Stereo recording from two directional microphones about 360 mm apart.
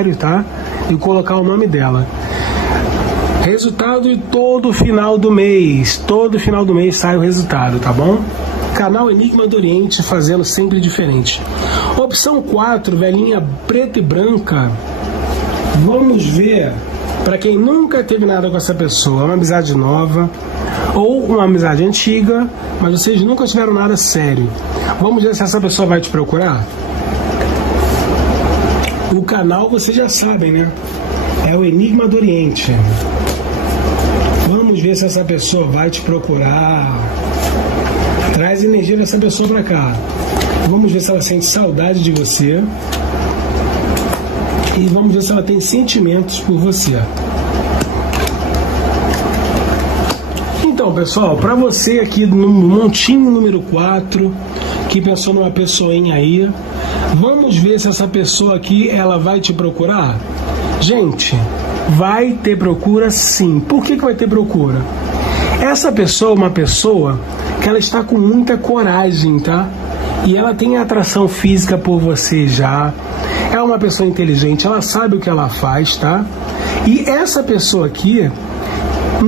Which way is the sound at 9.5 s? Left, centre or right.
Centre.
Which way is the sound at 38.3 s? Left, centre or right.
Centre.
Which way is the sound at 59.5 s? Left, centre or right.
Centre.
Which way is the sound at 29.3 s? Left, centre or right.
Centre.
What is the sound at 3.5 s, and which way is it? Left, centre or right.
A man's voice, centre.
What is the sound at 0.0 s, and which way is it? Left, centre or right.
Speech, centre.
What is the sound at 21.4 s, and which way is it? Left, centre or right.
Speech, centre.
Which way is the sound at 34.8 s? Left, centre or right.
Centre.